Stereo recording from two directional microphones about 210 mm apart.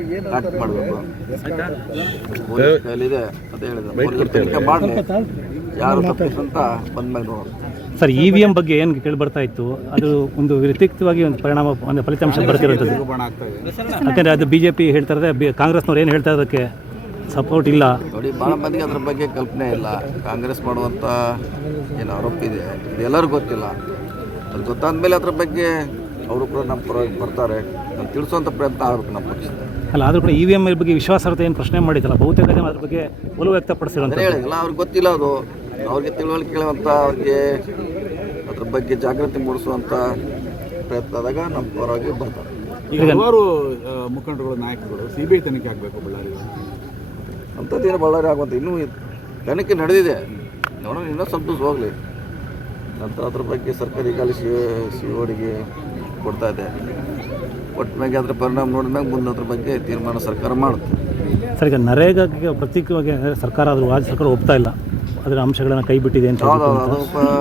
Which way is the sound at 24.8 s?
5° right (ahead or behind).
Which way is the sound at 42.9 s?
10° left (ahead or behind).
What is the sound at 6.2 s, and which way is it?
Speech, 10° right (ahead or behind).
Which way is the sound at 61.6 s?
15° left (ahead or behind).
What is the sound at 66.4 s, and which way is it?
A man's voice, centre (ahead or behind).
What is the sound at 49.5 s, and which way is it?
A man's voice, 5° right (ahead or behind).